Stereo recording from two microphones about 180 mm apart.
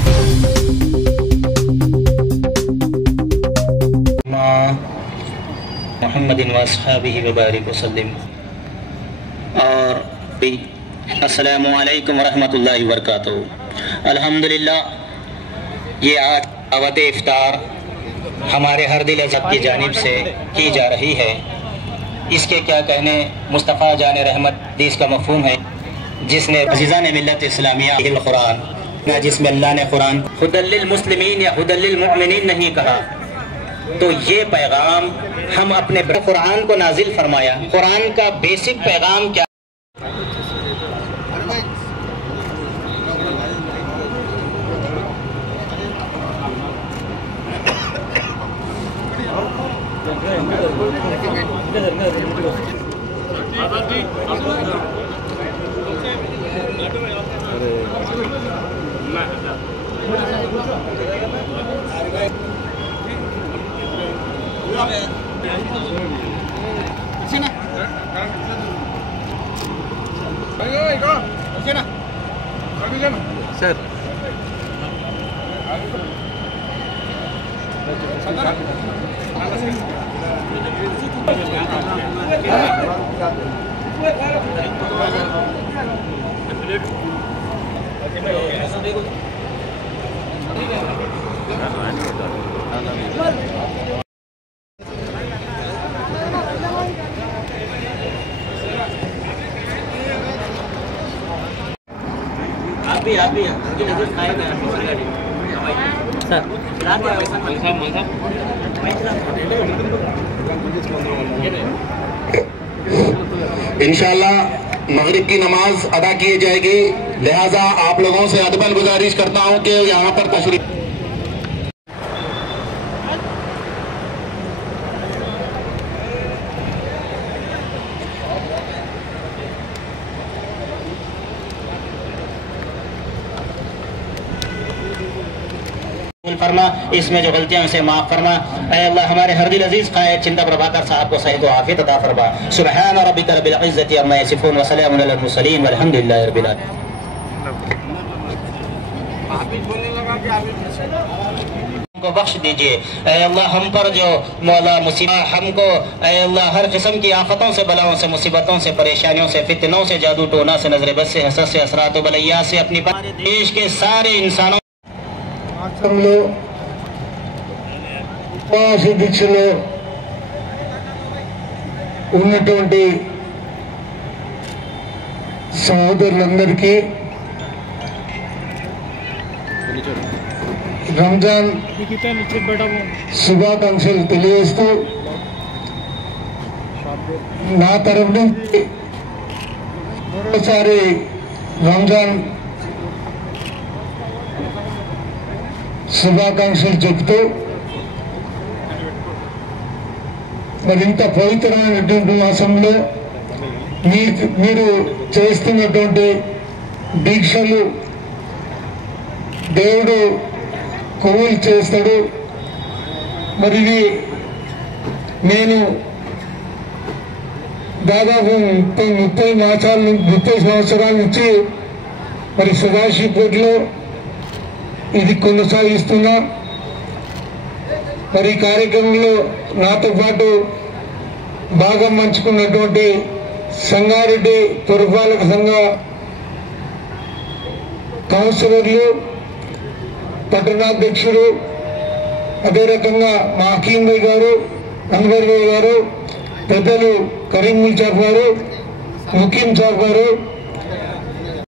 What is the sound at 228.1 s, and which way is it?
A man's voice, 75° right (ahead or behind).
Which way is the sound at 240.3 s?
75° right (ahead or behind).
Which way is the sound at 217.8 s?
75° right (ahead or behind).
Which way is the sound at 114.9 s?
60° right (ahead or behind).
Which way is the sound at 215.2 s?
80° right.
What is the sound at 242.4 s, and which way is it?
A man's voice, 75° right (ahead or behind).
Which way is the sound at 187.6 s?
60° right (ahead or behind).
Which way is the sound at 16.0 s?
75° right (ahead or behind).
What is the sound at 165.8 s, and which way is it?
A man's voice, 60° right (ahead or behind).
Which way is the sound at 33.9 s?
65° right (ahead or behind).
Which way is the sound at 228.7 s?
75° right (ahead or behind).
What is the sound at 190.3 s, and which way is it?
A man's voice, 60° right (ahead or behind).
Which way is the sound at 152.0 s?
75° right (ahead or behind).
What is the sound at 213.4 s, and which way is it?
A man's voice, 85° right.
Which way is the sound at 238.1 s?
75° right (ahead or behind).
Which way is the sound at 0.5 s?
Centre (ahead or behind).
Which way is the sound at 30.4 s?
70° right (ahead or behind).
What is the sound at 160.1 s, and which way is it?
A man's voice, 75° right (ahead or behind).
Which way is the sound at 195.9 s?
60° right (ahead or behind).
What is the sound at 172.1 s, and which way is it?
A man's voice, 70° right (ahead or behind).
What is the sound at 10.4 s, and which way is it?
A man's voice, 70° right (ahead or behind).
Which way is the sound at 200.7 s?
60° right (ahead or behind).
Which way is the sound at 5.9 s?
70° right (ahead or behind).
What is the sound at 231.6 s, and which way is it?
A man's voice, 75° right (ahead or behind).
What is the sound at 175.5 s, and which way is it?
A man's voice, 55° right (ahead or behind).